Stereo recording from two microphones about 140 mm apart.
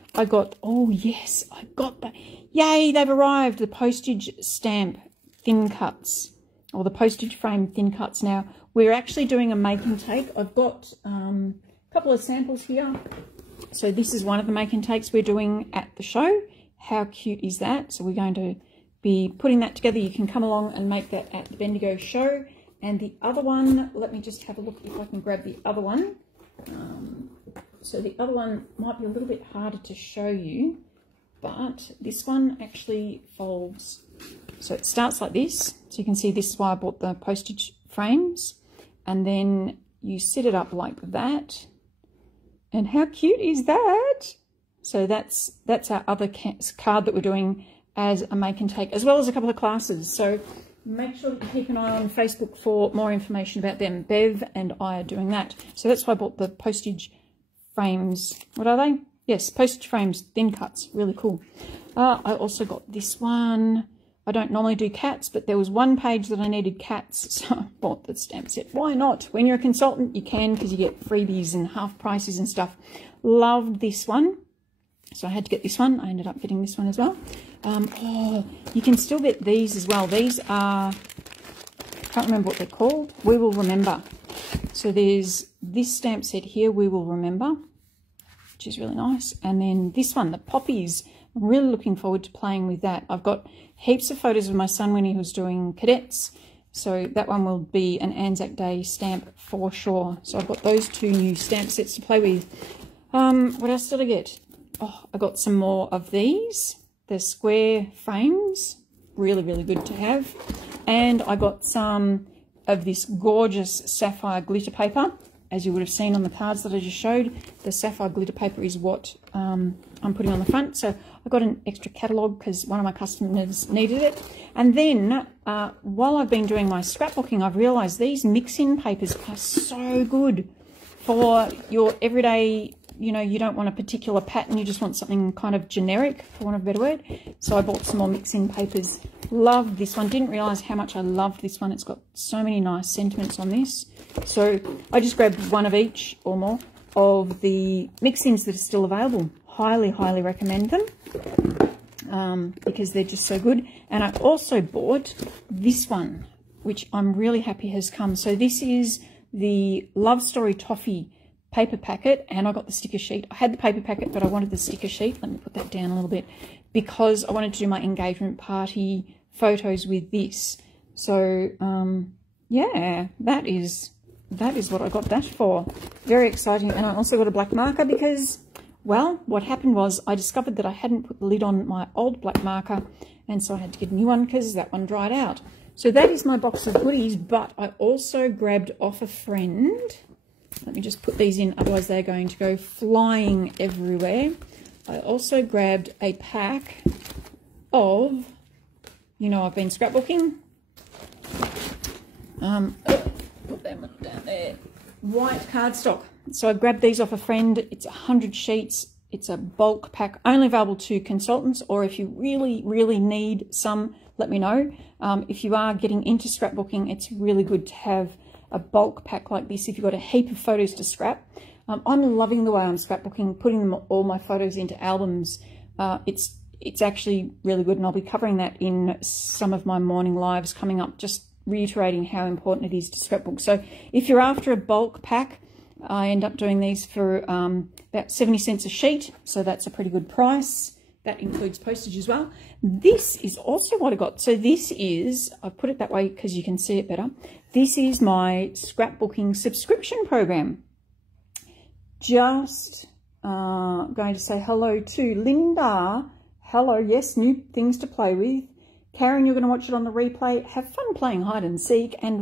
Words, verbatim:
I got, oh yes, I got that. Yay, they've arrived. The postage stamp thin cuts, or the postage frame thin cuts. Now, we're actually doing a make and take. I've got um, a couple of samples here. So this is one of the make and takes we're doing at the show. How cute is that? So we're going to be putting that together. You can come along and make that at the Bendigo show. And the other one, let me just have a look if I can grab the other one. Um, so the other one might be a little bit harder to show you, but this one actually folds. So it starts like this. So you can see this is why I bought the postage frames. And then you set it up like that. And how cute is that? So that's that's our other card that we're doing as a make and take, as well as a couple of classes. So make sure that you keep an eye on Facebook for more information about them. Bev and I are doing that. So that's why I bought the postage frames. What are they? Yes, postage frames, thin cuts. Really cool. Uh, I also got this one. I don't normally do cats, but there was one page that I needed cats, so I bought the stamp set. Why not? When you're a consultant, you can, because you get freebies and half prices and stuff. Loved this one. So I had to get this one. I ended up getting this one as well. Um, oh, you can still get these as well. These are, I can't remember what they're called. We Will Remember. So there's this stamp set here, We Will Remember, which is really nice. And then this one, the poppies. I'm really looking forward to playing with that. I've got heaps of photos of my son when he was doing cadets. So that one will be an Anzac Day stamp for sure. So I've got those two new stamp sets to play with. Um, what else did I get? Oh, I got some more of these. They're square frames. Really, really good to have. And I got some of this gorgeous sapphire glitter paper. As you would have seen on the cards that I just showed, the sapphire glitter paper is what um, I'm putting on the front. So I got an extra catalogue because one of my customers needed it. And then uh, while I've been doing my scrapbooking, I've realised these mix-in papers are so good for your everyday, you know, you don't want a particular pattern, you just want something kind of generic, for want of a better word. So I bought some more mix-in papers. Loved this one. Didn't realise how much I loved this one. It's got so many nice sentiments on this. So I just grabbed one of each or more of the mix-ins that are still available. Highly, highly recommend them um, because they're just so good. And I also bought this one, which I'm really happy has come. So this is the Love Story Toffee paper packet, and I got the sticker sheet. I had the paper packet, but I wanted the sticker sheet. Let me put that down a little bit because I wanted to do my engagement party photos with this. So um, yeah, that is that is what I got that for. Very exciting. And I also got a black marker because, well, what happened was I discovered that I hadn't put the lid on my old black marker, and so I had to get a new one because that one dried out. So that is my box of goodies, but I also grabbed off a friend. Let me just put these in, otherwise they're going to go flying everywhere. I also grabbed a pack of, you know, I've been scrapbooking. Um, oh, put them down there. White cardstock. So I grabbed these off a friend. It's one hundred sheets. It's a bulk pack, only available to consultants, or if you really, really need some, let me know. Um, if you are getting into scrapbooking, it's really good to have a bulk pack like this if you've got a heap of photos to scrap. Um, I'm loving the way I'm scrapbooking, putting them, all my photos into albums. Uh, it's it's actually really good, and I'll be covering that in some of my morning lives coming up, just reiterating how important it is to scrapbook. So if you're after a bulk pack, I end up doing these for um, about seventy cents a sheet, so that's a pretty good price. That includes postage as well. This is also what I got. So this is, I put it that way because you can see it better. This is my scrapbooking subscription program. Just uh, going to say hello to Linda. Hello, yes, new things to play with. Karen, you're going to watch it on the replay. Have fun playing hide and seek and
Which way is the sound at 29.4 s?
90° left.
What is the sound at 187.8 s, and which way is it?
Speech, 70° right (ahead or behind).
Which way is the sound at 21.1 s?
55° left (ahead or behind).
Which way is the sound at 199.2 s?
55° right (ahead or behind).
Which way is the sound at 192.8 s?
35° right (ahead or behind).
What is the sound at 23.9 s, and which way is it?
Speech, 90° left.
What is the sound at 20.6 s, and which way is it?
A woman's voice, 35° left (ahead or behind).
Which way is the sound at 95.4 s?
Centre (ahead or behind).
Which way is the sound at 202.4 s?
20° right (ahead or behind).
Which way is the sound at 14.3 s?
Centre (ahead or behind).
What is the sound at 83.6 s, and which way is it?
Speech, 5° left (ahead or behind).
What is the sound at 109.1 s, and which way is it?
Speech, 30° right (ahead or behind).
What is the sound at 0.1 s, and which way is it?
A woman's voice, 5° right (ahead or behind).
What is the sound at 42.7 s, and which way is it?
A woman's voice, 5° left (ahead or behind).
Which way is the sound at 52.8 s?
5° left (ahead or behind).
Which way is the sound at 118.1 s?
35° right (ahead or behind).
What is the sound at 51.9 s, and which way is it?
Speech, 90° left.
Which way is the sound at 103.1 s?
10° right (ahead or behind).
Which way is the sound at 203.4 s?
Centre (ahead or behind).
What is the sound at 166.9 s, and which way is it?
Speech, centre (ahead or behind).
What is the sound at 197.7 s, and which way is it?
A woman's voice, 55° right (ahead or behind).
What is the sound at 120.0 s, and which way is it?
A woman's voice, centre (ahead or behind).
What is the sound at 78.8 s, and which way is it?
Speech, centre (ahead or behind).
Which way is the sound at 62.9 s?
Centre (ahead or behind).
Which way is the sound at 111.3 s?
15° left (ahead or behind).